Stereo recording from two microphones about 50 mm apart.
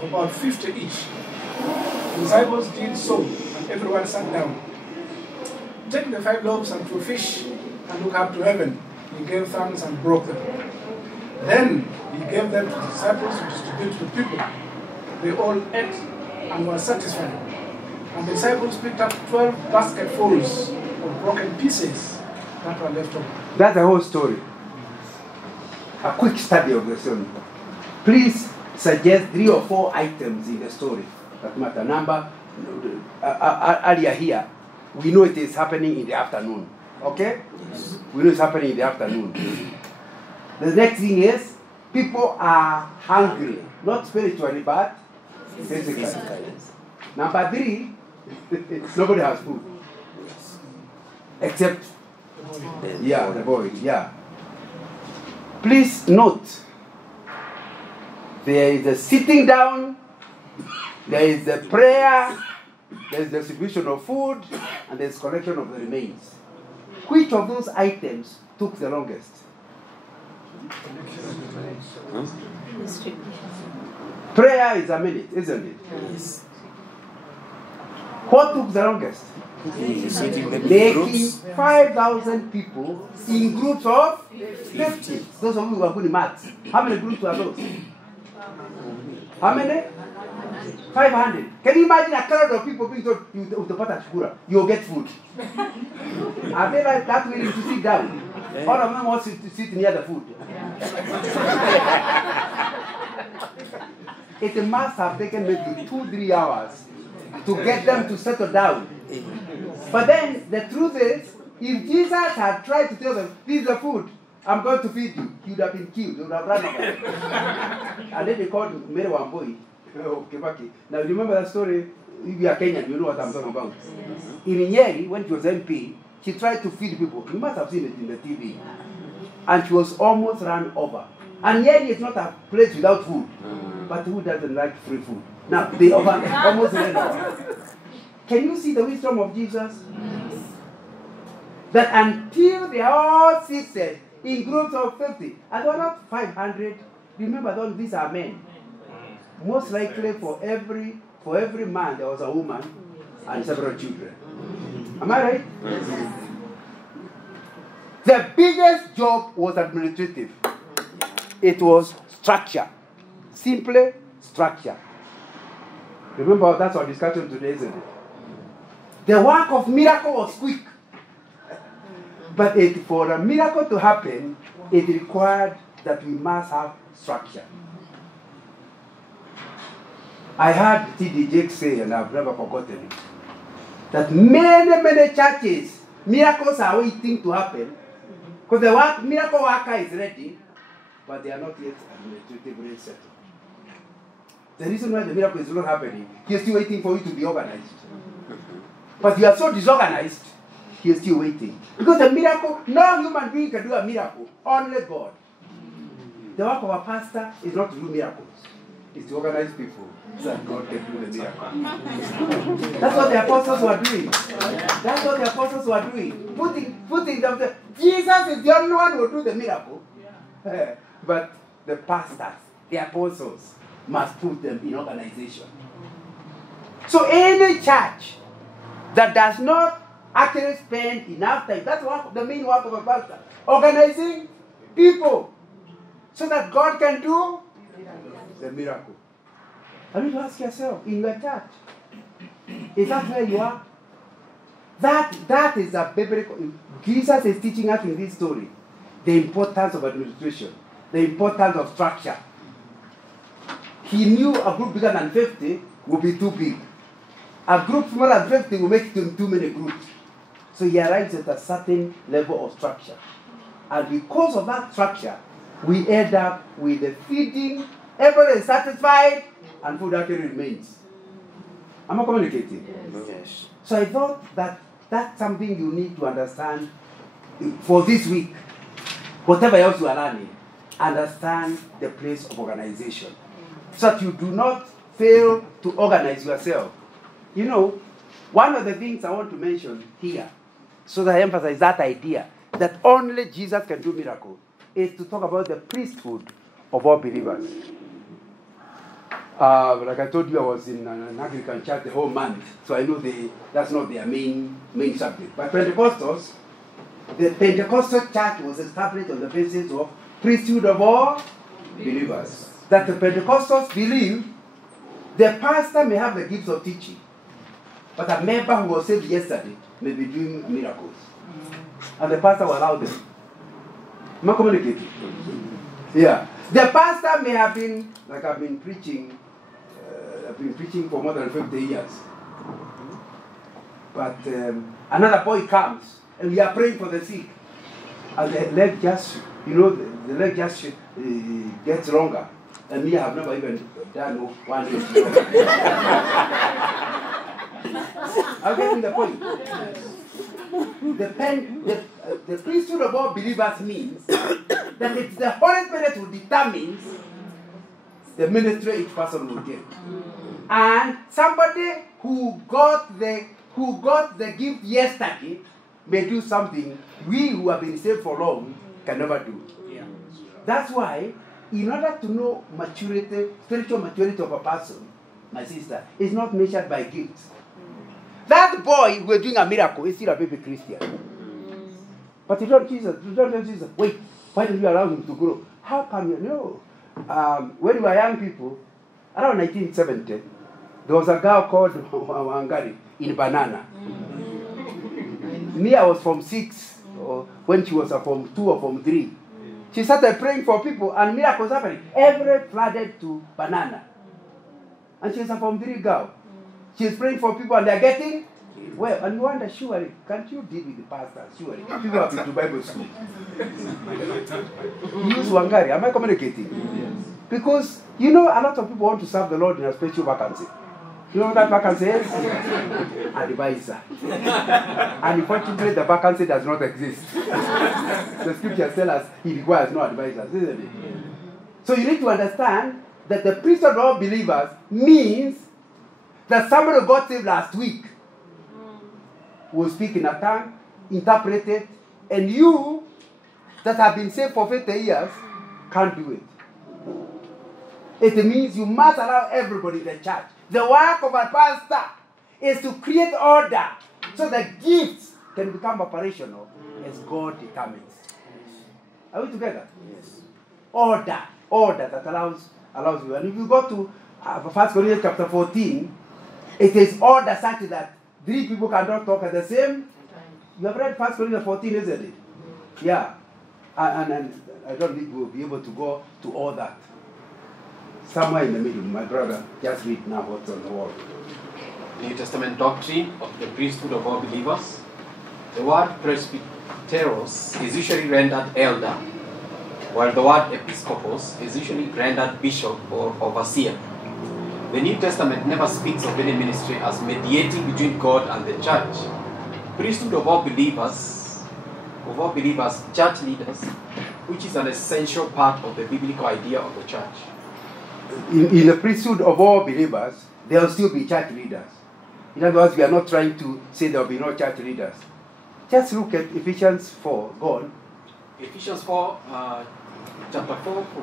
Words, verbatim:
about fifty each. The disciples did so, and everyone sat down. Taking the five loaves and two fish, and looked up to heaven, he gave thanks and broke them. Then he gave them to the disciples to distribute to the people. They all ate and were satisfied. And the disciples picked up twelve basketfuls of broken pieces that were left over. That's the whole story. A quick study of the story. Please suggest three or four items in the story that matter. Number, uh, earlier here, we know it is happening in the afternoon. Okay? Yes. We know it's happening in the afternoon. The next thing is, people are hungry. Not spiritually, but physically. Number three, nobody has food. Except, yeah, the boy, yeah. Please note, there is a sitting down, there is a prayer, there is distribution of food, and there is collection of the remains. Which of those items took the longest? Huh? Prayer is a minute, isn't it? Yes. What took the longest? Making five thousand people in groups of fifty. Those of you who are good in maths. How many groups are those? How many? five hundred. Can you imagine a crowd of people being told, you'll get food? Are they like that willing to sit down? All of them want to sit near the food. It must have taken maybe two, three hours to get them to settle down. But then the truth is, if Jesus had tried to tell them, this is the food, I'm going to feed you, he would have been killed, they would have run away. And then they called Mary Wambui. Oh, now remember that story? If you are Kenyan, you know what I'm talking about. In Nyeri, when she was M P, she tried to feed people. You must have seen it in the T V. And she was almost run over. And Nyeri is not a place without food. But who doesn't like free food? Now, they over, almost ran over. Can you see the wisdom of Jesus? That until they all seated in groups of fifty, and they were not five hundred, remember, all these are men. Most likely for every for every man there was a woman and several children. Am I right? Yes. The biggest job was administrative. It was structure. Simply structure. Remember, that's our discussion today, isn't it? The work of miracle was quick. But it, for a miracle to happen, it required that we must have structure. I heard T D Jakes say, and I've never forgotten it, that many, many churches, miracles are waiting to happen, because the work, miracle worker is ready, but they are not yet administratively settled. The reason why the miracle is not happening, he is still waiting for you to be organized. But you are so disorganized, he is still waiting. Because the miracle, no human being can do a miracle, only God. The work of a pastor is not to do miracles. Is to organize people so that God can do the miracle. That's what the apostles were doing. That's what the apostles were doing. Putting, putting them there. Jesus is the only one who will do the miracle. But the pastors, the apostles, must put them in organization. So any church that does not actually spend enough time, that's what the main work of a pastor, organizing people so that God can do the miracle. I need to ask yourself, in your church, is that where you are? That, that is a biblical... Jesus is teaching us in this story the importance of administration, the importance of structure. He knew a group bigger than fifty would be too big. A group smaller than fifty will make it into too many groups. So he arrives at a certain level of structure. And because of that structure, we end up with the feeding, everybody is satisfied, and food actually remains. Am I communicating? Yes. Yes. So I thought that that's something you need to understand for this week. Whatever else you are learning, understand the place of organization. So that you do not fail to organize yourself. You know, one of the things I want to mention here, so that I emphasize that idea, that only Jesus can do miracles, is to talk about the priesthood of all believers. Uh, like I told you, I was in an Anglican church the whole month, so I know they, that's not their main, main subject. But Pentecostals, the Pentecostal church was established on the basis of priesthood of all believers. That the Pentecostals believe the pastor may have the gifts of teaching, but a member who was saved yesterday may be doing miracles. And the pastor will allow them. Am I communicating? Yeah. The pastor may have been, like I've been preaching, uh, I've been preaching for more than fifty years. But um, another boy comes, and we are praying for the sick. And the leg just, you know, the, the leg just uh, gets longer. And me, I have never even done one inch longer. I'm getting the point. The, pen, the, uh, the priesthood of all believers means that it's the Holy Spirit who determines the ministry each person will get. And somebody who got the who got the gift yesterday may do something we who have been saved for long can never do. Yeah. That's why, in order to know maturity, spiritual maturity of a person, my sister, is not measured by gifts. That boy who was doing a miracle is still a baby Christian. Mm. But you don't Jesus, you don't tell Jesus, wait, why did you allow him to grow? How come you know? Um, when we were young people, around nineteen seventy, there was a girl called Wangari in Banana. Mm. Me, I was from six, or when she was a from two or from three. She started praying for people and miracles happening. Every flooded to Banana. And she was a from three girl. She's praying for people and they're getting well. And you wonder, surely, can't you deal with the pastor? Surely. People have been to Bible school. Use Wangari. Am I communicating? Yes. Because, you know, a lot of people want to serve the Lord in a special vacancy. You know what that vacancy is? Advisor. And unfortunately, the vacancy does not exist. The scriptures tell us he requires no advisors, isn't it? So you need to understand that the priesthood of all believers means that somebody who got saved last week will speak in a tongue, interpret it, and you that have been saved for fifty years can't do it. It means you must allow everybody in the church. The work of a pastor is to create order so that gifts can become operational as God determines. Are we together? Yes. Order. Order that allows allows you. And if you go to uh, First Corinthians chapter fourteen, it is order such that three people cannot talk at the same time. You have read First Corinthians fourteen, isn't it? Yeah. And, and, and I don't think we'll be able to go to all that. Somewhere in the middle, my brother, just read now what's on the wall. New Testament doctrine of the priesthood of all believers. The word presbyteros is usually rendered elder, while the word episcopos is usually rendered bishop or overseer. The New Testament never speaks of any ministry as mediating between God and the church. Priesthood of all believers, of all believers, church leaders, which is an essential part of the biblical idea of the church. In, in the priesthood of all believers, there will still be church leaders. In other words, we are not trying to say there will be no church leaders. Just look at Ephesians four. Go on. Ephesians four, uh, chapter four.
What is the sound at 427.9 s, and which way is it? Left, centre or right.
Speech, left.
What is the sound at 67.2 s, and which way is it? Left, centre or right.
Speech, centre.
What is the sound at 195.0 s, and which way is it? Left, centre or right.
A man's voice, left.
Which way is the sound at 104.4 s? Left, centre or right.
Left.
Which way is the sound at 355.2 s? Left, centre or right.
Left.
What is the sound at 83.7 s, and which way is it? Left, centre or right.
Speech, centre.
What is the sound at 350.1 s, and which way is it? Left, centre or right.
Laughter, left.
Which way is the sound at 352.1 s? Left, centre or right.
Left.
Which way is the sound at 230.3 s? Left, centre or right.
Centre.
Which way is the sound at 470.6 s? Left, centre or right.
Left.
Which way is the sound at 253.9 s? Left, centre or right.
Centre.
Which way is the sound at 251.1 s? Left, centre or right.
Left.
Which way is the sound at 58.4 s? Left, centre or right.
Centre.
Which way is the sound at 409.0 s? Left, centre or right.
Left.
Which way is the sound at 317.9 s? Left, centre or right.
Centre.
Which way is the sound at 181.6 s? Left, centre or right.
Left.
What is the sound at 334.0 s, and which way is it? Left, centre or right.
A man's voice, left.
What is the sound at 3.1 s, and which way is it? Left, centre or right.
Speech, left.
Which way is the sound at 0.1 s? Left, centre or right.
Right.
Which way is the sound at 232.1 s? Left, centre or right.
Left.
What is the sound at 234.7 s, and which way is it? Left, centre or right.
Speech, left.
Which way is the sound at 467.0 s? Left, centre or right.
Left.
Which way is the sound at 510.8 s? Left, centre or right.
Centre.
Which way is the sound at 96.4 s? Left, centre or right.
Left.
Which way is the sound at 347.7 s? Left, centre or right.
Left.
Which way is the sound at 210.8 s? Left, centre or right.
Left.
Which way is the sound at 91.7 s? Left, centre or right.
Centre.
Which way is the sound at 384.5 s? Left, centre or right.
Centre.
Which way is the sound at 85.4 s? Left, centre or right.
Left.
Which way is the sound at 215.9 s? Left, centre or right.
Left.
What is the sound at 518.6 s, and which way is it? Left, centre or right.
Speech, left.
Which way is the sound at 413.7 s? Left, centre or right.
Left.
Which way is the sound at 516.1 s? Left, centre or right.
Centre.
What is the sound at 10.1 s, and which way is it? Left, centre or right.
Speech, right.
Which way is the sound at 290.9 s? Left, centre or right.
Centre.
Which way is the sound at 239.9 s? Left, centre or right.
Centre.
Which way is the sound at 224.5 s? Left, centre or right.
Centre.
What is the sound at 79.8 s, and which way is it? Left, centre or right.
A woman's voice, left.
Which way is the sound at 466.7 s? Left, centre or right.
Left.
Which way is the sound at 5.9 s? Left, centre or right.
Right.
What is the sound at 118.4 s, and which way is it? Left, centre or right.
A man's voice, left.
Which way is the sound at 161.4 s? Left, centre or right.
Left.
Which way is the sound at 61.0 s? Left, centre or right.
Left.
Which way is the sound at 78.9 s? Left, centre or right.
Centre.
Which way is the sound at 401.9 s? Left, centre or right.
Centre.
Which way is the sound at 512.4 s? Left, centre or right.
Centre.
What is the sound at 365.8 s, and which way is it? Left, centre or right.
A man's voice, left.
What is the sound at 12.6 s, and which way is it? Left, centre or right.
Speech, right.